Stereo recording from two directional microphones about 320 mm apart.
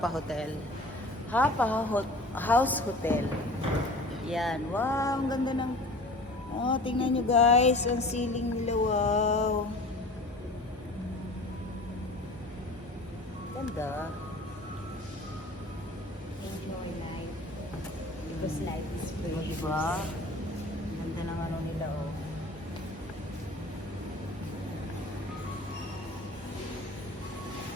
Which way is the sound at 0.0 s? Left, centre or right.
Centre.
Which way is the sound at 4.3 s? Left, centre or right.
Centre.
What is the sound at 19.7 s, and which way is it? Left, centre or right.
Speech, centre.